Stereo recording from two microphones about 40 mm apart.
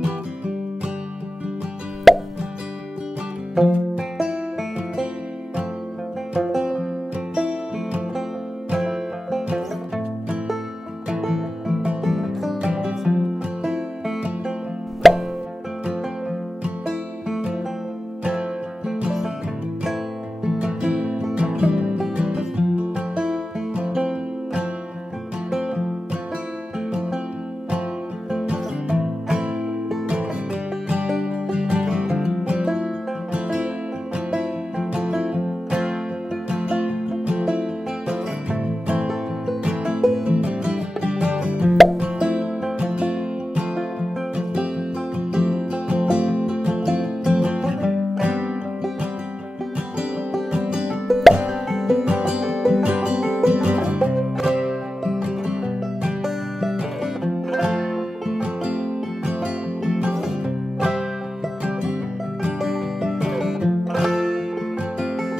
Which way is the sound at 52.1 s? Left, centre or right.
Right.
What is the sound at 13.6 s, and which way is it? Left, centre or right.
Music, centre.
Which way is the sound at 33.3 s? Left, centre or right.
Centre.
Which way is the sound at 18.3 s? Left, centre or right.
Centre.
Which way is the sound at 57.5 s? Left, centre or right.
Centre.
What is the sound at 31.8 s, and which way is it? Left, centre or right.
Music, centre.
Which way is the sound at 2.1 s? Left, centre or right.
Centre.